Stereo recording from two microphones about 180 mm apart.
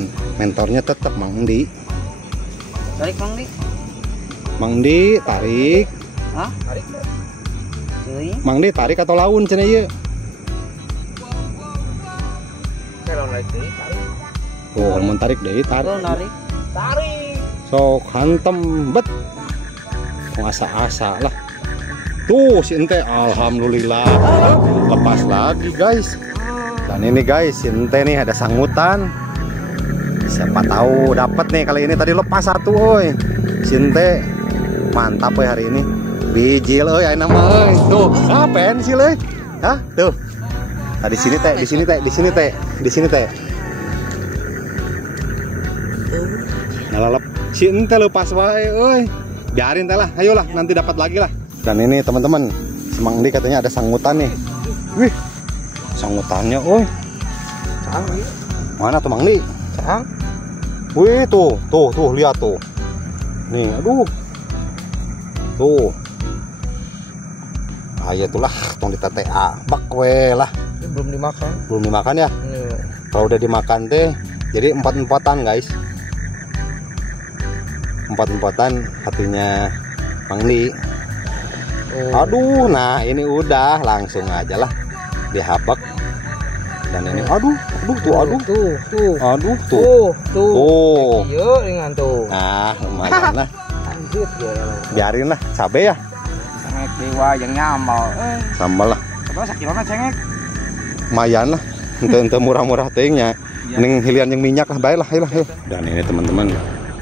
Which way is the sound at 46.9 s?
45° right (ahead or behind).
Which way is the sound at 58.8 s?
20° left (ahead or behind).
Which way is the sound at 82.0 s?
20° left (ahead or behind).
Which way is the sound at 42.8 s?
25° right (ahead or behind).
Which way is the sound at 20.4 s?
40° right (ahead or behind).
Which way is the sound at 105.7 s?
20° left (ahead or behind).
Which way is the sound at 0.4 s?
45° right (ahead or behind).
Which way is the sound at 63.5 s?
20° left (ahead or behind).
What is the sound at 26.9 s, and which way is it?
Speech, 10° right (ahead or behind).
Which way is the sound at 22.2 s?
50° right (ahead or behind).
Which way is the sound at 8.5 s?
40° right (ahead or behind).